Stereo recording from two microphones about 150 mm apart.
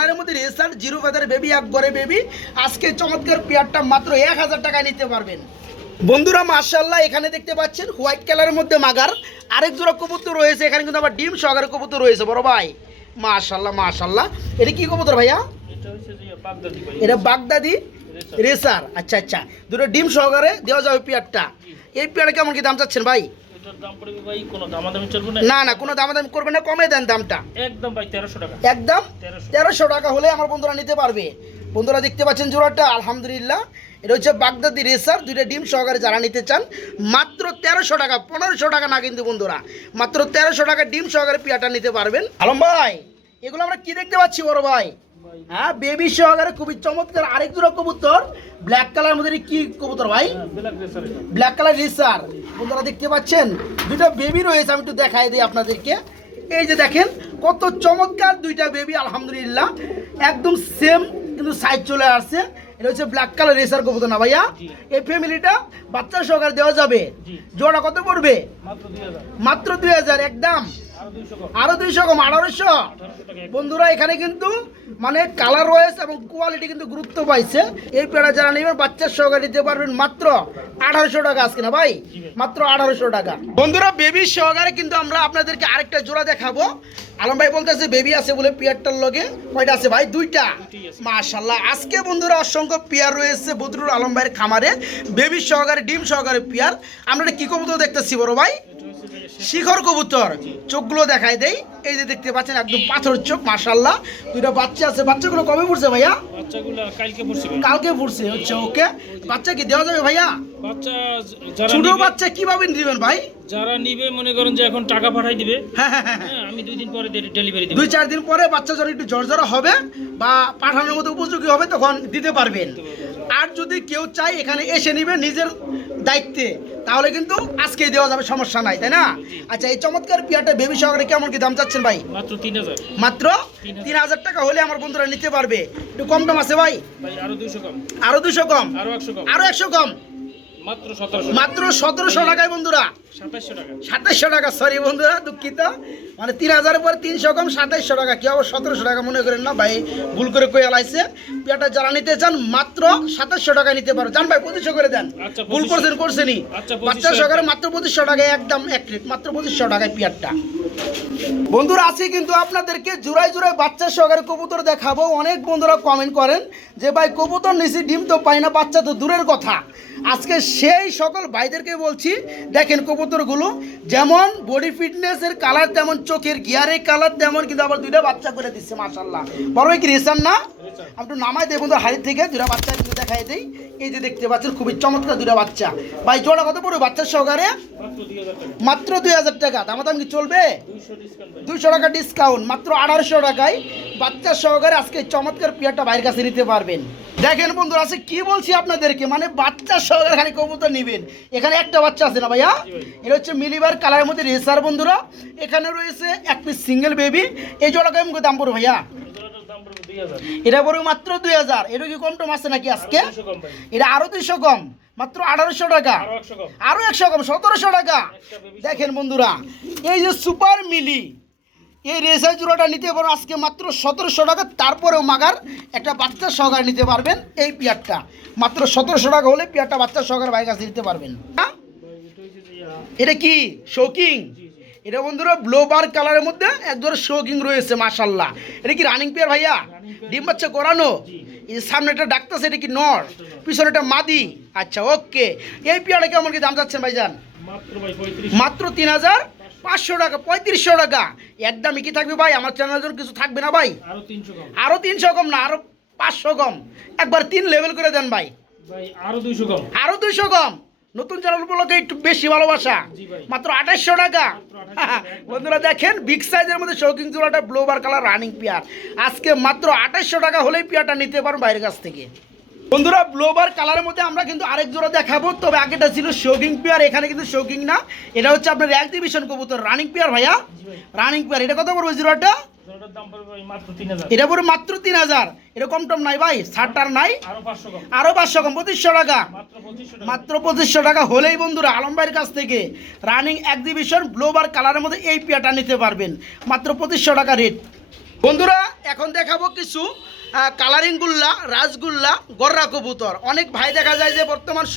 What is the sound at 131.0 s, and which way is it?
A woman's voice, 10° left (ahead or behind).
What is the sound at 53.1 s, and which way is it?
Speech, 35° right (ahead or behind).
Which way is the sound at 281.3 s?
20° right (ahead or behind).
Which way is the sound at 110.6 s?
55° right (ahead or behind).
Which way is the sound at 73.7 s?
25° right (ahead or behind).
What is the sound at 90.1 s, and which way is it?
Speech, 30° left (ahead or behind).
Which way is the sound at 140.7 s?
65° right (ahead or behind).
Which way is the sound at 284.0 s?
25° right (ahead or behind).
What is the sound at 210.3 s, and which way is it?
A man's voice, 15° right (ahead or behind).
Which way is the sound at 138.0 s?
Centre (ahead or behind).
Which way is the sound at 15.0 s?
50° left (ahead or behind).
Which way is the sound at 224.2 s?
10° right (ahead or behind).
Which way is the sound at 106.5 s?
50° right (ahead or behind).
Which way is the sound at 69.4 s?
20° right (ahead or behind).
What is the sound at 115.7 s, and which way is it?
Speech, 10° left (ahead or behind).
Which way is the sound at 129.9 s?
30° left (ahead or behind).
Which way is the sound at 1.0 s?
20° left (ahead or behind).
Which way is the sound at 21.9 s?
Centre (ahead or behind).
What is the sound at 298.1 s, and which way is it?
A woman's voice, 5° left (ahead or behind).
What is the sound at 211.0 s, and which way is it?
A woman's voice, 20° right (ahead or behind).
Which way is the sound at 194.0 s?
25° left (ahead or behind).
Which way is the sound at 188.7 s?
20° right (ahead or behind).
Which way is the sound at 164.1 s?
20° right (ahead or behind).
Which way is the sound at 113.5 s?
55° right (ahead or behind).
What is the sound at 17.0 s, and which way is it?
A woman's voice, 20° left (ahead or behind).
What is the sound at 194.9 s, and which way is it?
A man's voice, centre (ahead or behind).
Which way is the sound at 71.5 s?
30° right (ahead or behind).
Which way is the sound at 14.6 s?
25° left (ahead or behind).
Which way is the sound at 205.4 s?
10° left (ahead or behind).